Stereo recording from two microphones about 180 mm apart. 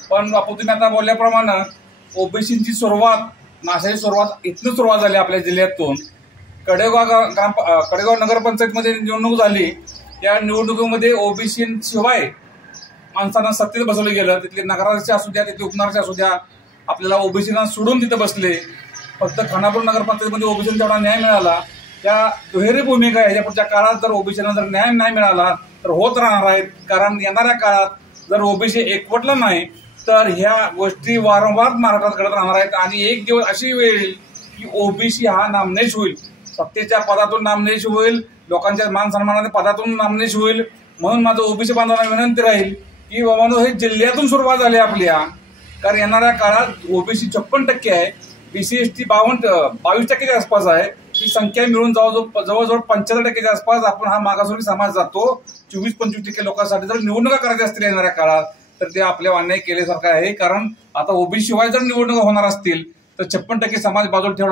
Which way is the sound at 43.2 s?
20° left (ahead or behind).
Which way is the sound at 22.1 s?
20° left (ahead or behind).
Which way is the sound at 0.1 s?
20° left (ahead or behind).